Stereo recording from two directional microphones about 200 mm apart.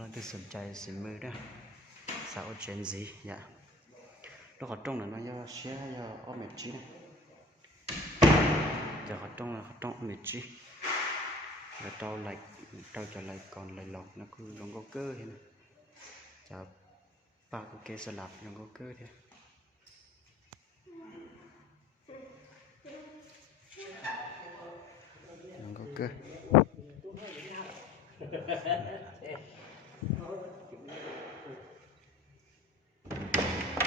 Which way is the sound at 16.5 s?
Centre (ahead or behind).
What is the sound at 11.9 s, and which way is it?
Speech, 5° right (ahead or behind).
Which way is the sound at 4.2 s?
5° right (ahead or behind).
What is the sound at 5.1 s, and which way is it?
Speech, 15° right (ahead or behind).